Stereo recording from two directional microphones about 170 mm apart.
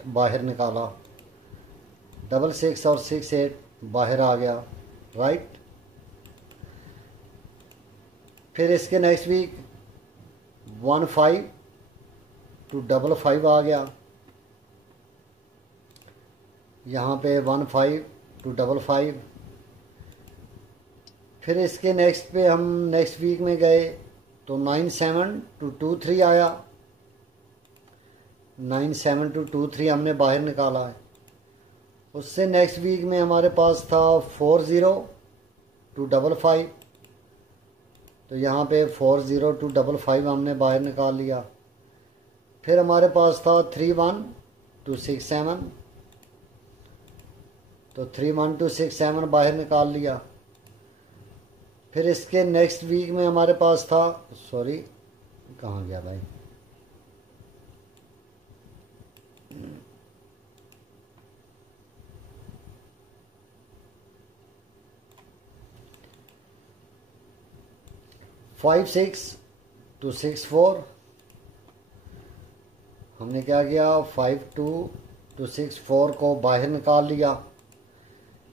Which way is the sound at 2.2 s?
40° right (ahead or behind).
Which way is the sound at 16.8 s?
40° right (ahead or behind).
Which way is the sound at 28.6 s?
40° right (ahead or behind).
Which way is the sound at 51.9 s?
40° right (ahead or behind).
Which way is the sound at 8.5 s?
40° right (ahead or behind).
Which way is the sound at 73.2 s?
45° right (ahead or behind).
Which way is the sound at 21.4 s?
40° right (ahead or behind).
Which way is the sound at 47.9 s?
40° right (ahead or behind).